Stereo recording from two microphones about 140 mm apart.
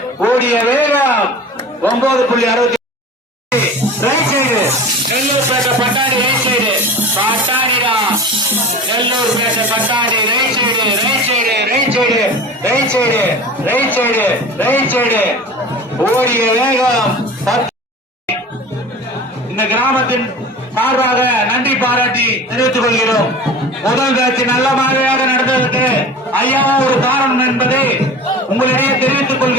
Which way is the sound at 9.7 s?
35° right (ahead or behind).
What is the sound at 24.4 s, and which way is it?
A man's voice, 15° left (ahead or behind).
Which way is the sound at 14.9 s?
15° left (ahead or behind).